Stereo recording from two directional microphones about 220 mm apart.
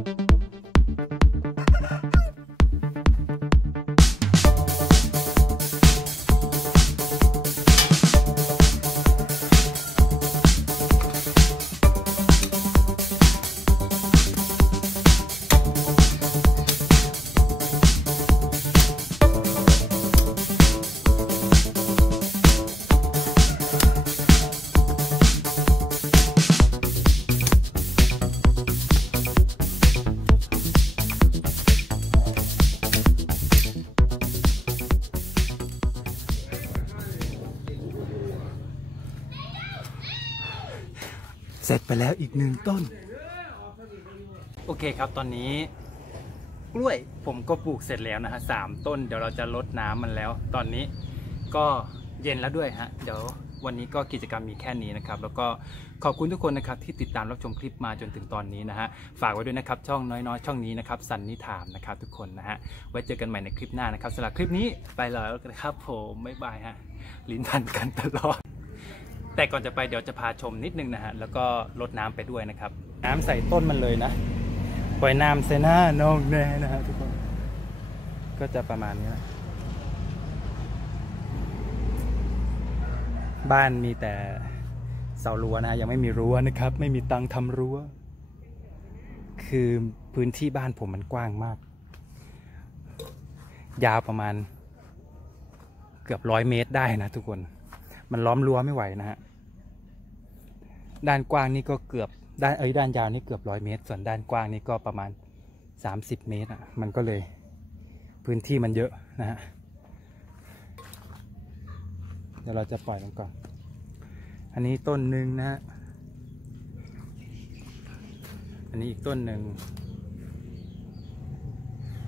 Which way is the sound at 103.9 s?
Centre (ahead or behind).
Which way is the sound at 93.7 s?
5° right (ahead or behind).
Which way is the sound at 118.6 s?
10° right (ahead or behind).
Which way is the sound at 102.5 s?
20° right (ahead or behind).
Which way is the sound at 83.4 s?
15° right (ahead or behind).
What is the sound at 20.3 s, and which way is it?
Music, centre (ahead or behind).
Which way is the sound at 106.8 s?
15° right (ahead or behind).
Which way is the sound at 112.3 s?
20° right (ahead or behind).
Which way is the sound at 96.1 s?
5° right (ahead or behind).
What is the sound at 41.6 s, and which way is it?
Speech, 15° left (ahead or behind).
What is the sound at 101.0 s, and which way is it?
A man's voice, 5° right (ahead or behind).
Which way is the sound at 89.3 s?
Centre (ahead or behind).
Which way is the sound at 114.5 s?
5° right (ahead or behind).